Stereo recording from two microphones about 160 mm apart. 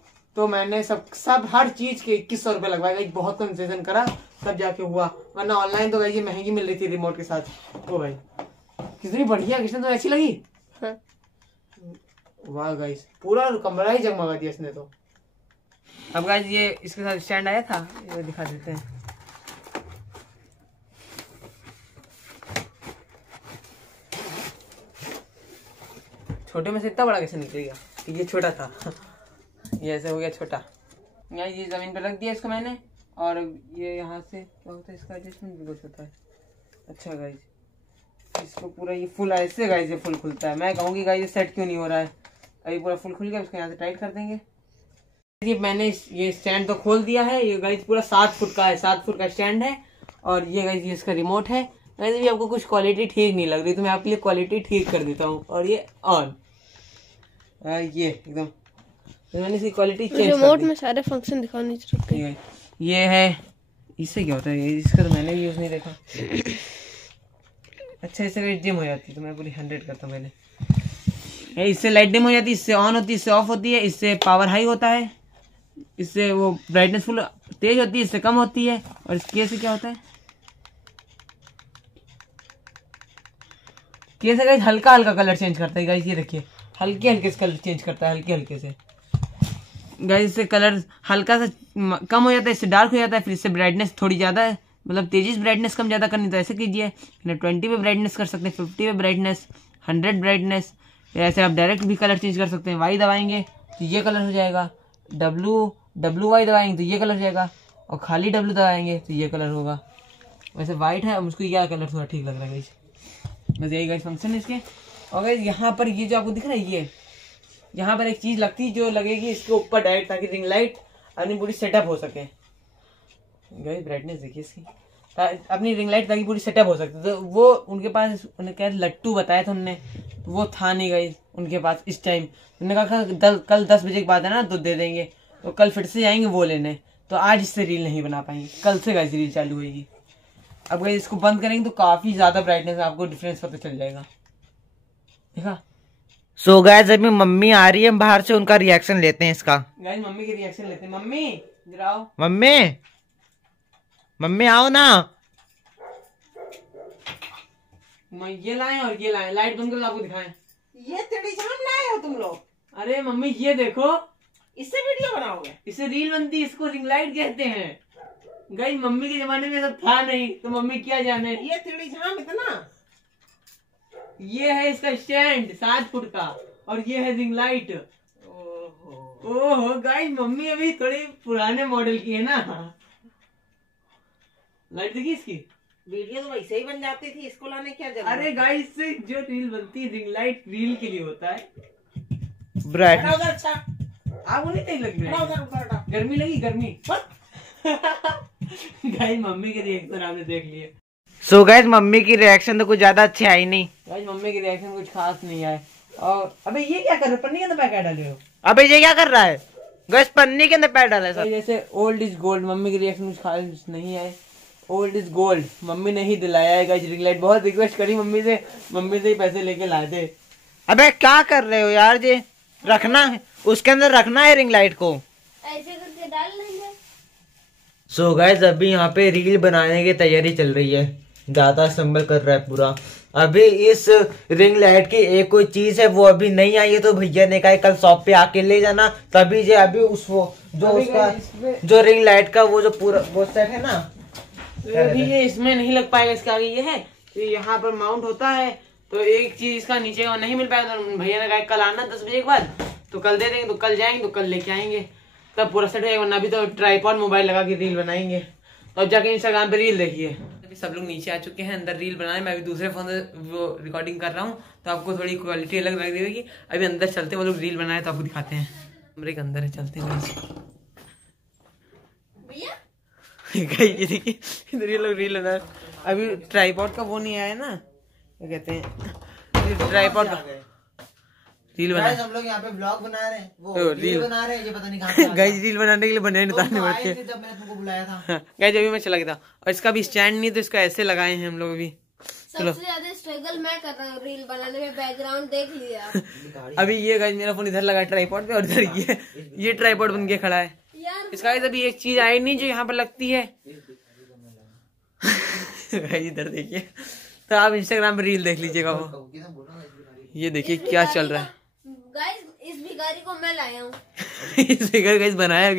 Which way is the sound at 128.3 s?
45° right (ahead or behind).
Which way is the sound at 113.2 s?
30° right (ahead or behind).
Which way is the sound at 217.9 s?
20° right (ahead or behind).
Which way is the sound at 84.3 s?
15° right (ahead or behind).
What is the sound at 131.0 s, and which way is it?
Speech, 40° right (ahead or behind).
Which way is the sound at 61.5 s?
5° right (ahead or behind).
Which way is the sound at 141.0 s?
15° right (ahead or behind).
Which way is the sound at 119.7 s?
20° left (ahead or behind).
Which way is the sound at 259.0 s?
10° right (ahead or behind).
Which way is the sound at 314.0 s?
Centre (ahead or behind).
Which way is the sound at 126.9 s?
25° right (ahead or behind).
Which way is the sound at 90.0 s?
5° left (ahead or behind).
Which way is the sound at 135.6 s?
10° right (ahead or behind).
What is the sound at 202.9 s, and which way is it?
Speech, 5° right (ahead or behind).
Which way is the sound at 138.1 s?
25° right (ahead or behind).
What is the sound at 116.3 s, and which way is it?
Speech, 45° right (ahead or behind).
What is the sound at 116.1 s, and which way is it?
A woman's voice, 60° right (ahead or behind).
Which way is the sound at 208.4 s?
Centre (ahead or behind).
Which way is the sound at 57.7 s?
20° right (ahead or behind).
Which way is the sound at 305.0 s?
15° right (ahead or behind).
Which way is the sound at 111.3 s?
40° right (ahead or behind).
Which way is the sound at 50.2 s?
20° left (ahead or behind).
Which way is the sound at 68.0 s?
40° right (ahead or behind).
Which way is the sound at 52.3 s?
15° right (ahead or behind).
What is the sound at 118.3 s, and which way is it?
Speech, 25° right (ahead or behind).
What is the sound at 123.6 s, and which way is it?
Speech, 15° right (ahead or behind).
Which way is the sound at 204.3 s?
40° right (ahead or behind).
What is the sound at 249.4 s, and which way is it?
Speech, 25° right (ahead or behind).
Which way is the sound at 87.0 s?
45° right (ahead or behind).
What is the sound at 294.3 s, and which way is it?
Speech, 25° right (ahead or behind).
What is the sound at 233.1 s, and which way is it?
Speech, centre (ahead or behind).